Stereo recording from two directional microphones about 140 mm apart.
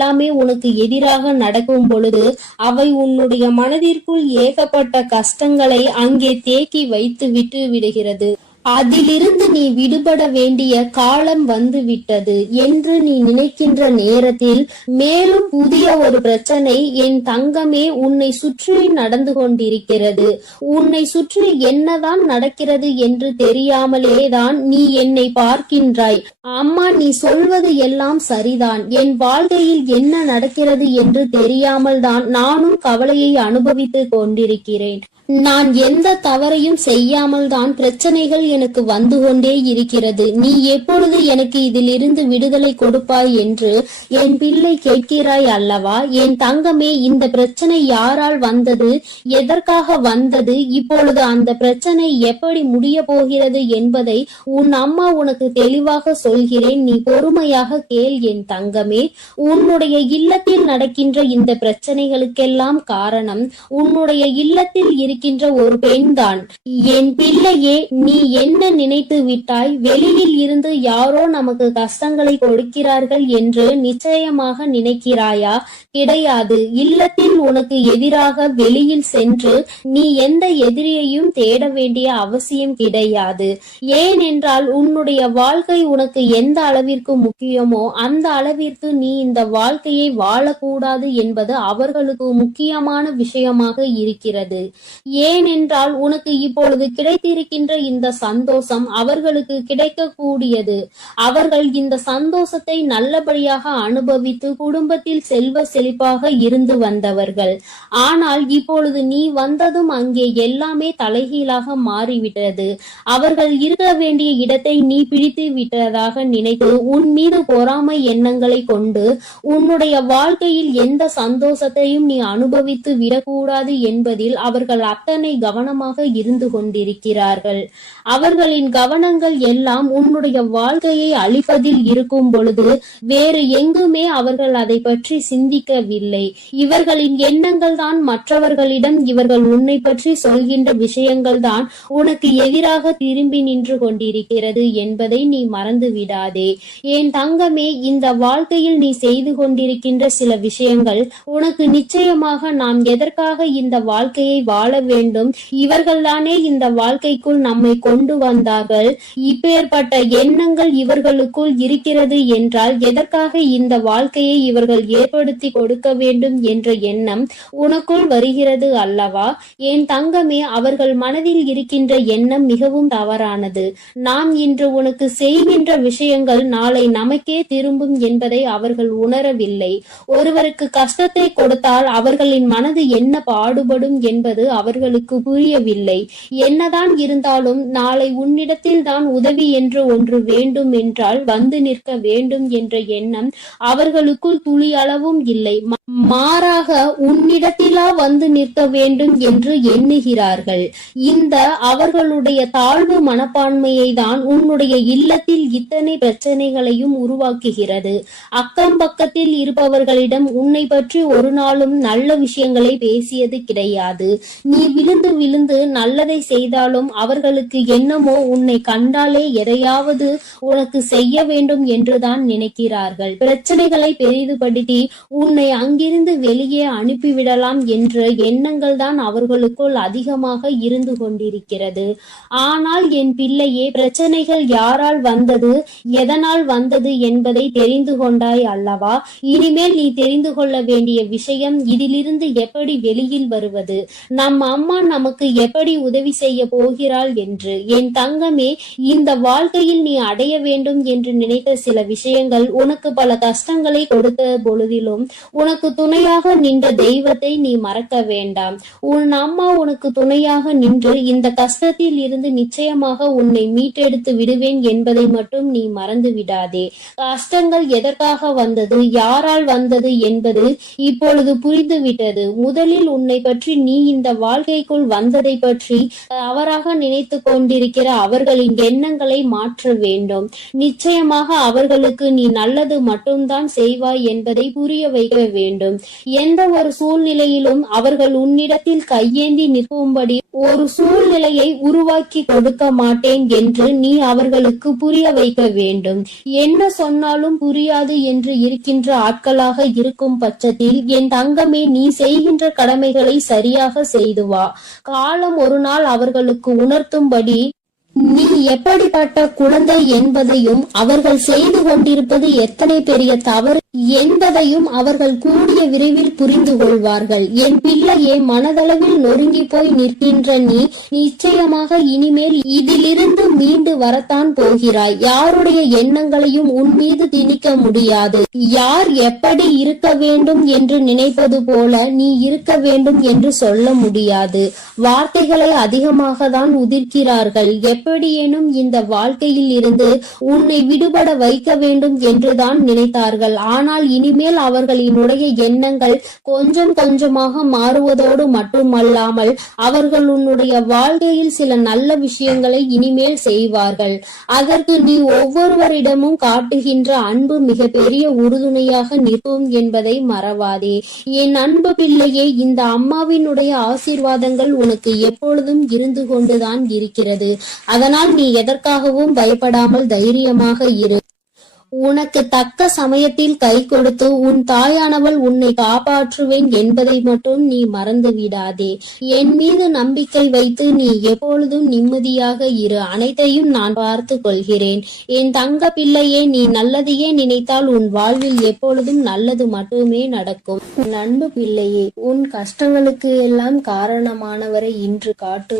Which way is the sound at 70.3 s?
35° right (ahead or behind).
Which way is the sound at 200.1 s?
35° right (ahead or behind).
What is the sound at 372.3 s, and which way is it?
Speech, 35° right (ahead or behind).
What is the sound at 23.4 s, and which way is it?
A woman's voice, 35° right (ahead or behind).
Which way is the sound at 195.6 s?
25° right (ahead or behind).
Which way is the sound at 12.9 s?
25° right (ahead or behind).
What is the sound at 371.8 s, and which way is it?
A woman's voice, 35° right (ahead or behind).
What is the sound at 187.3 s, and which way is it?
Speech, 30° right (ahead or behind).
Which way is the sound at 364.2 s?
40° right (ahead or behind).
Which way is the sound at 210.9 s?
35° right (ahead or behind).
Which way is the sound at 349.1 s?
25° right (ahead or behind).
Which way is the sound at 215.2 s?
35° right (ahead or behind).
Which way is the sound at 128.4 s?
40° right (ahead or behind).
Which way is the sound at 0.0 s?
45° right (ahead or behind).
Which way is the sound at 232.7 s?
40° right (ahead or behind).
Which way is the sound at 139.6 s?
40° right (ahead or behind).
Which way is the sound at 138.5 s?
35° right (ahead or behind).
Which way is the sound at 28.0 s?
25° right (ahead or behind).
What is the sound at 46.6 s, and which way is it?
A woman's voice, 40° right (ahead or behind).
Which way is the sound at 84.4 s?
35° right (ahead or behind).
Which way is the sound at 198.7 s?
35° right (ahead or behind).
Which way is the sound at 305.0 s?
30° right (ahead or behind).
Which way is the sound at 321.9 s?
30° right (ahead or behind).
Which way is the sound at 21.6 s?
30° right (ahead or behind).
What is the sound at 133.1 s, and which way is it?
A woman's voice, 35° right (ahead or behind).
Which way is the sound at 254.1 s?
40° right (ahead or behind).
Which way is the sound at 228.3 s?
30° right (ahead or behind).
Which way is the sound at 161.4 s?
40° right (ahead or behind).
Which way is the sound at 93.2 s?
35° right (ahead or behind).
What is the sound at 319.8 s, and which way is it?
Speech, 30° right (ahead or behind).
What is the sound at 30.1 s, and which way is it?
A woman's voice, 20° right (ahead or behind).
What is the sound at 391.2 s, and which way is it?
Speech, 30° right (ahead or behind).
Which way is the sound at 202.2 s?
40° right (ahead or behind).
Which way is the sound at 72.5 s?
35° right (ahead or behind).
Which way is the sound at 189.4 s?
35° right (ahead or behind).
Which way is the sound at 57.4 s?
40° right (ahead or behind).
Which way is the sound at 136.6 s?
40° right (ahead or behind).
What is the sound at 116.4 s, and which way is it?
A woman's voice, 40° right (ahead or behind).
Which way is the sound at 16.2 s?
30° right (ahead or behind).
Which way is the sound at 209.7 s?
40° right (ahead or behind).